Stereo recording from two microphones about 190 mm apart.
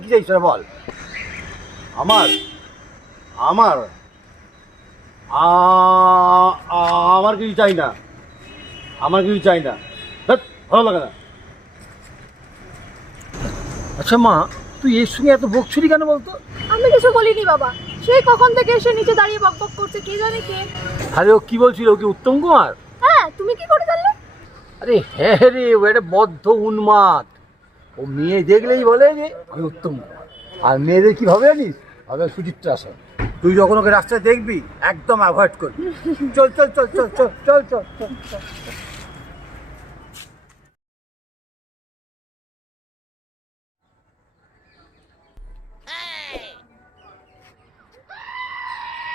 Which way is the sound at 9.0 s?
Centre (ahead or behind).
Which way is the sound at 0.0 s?
25° right (ahead or behind).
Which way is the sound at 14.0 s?
Centre (ahead or behind).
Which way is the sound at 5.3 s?
Centre (ahead or behind).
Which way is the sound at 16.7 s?
10° right (ahead or behind).